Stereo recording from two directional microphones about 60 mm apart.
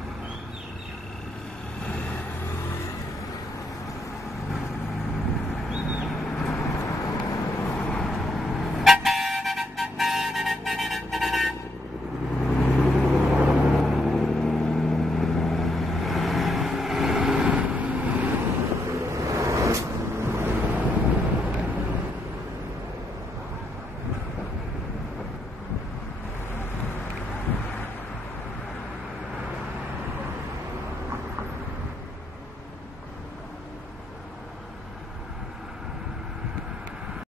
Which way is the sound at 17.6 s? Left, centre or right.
Right.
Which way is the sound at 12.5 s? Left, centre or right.
Centre.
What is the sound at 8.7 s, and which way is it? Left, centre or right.
Music, centre.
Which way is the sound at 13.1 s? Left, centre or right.
Centre.